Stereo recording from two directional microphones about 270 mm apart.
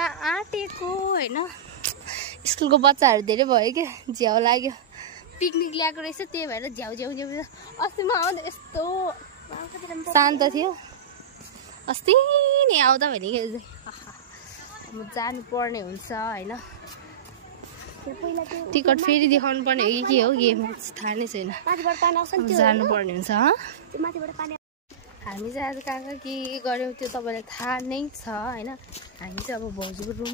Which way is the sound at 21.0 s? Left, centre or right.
Right.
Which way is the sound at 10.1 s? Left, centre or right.
Centre.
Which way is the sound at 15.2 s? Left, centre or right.
Centre.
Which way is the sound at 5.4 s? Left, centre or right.
Left.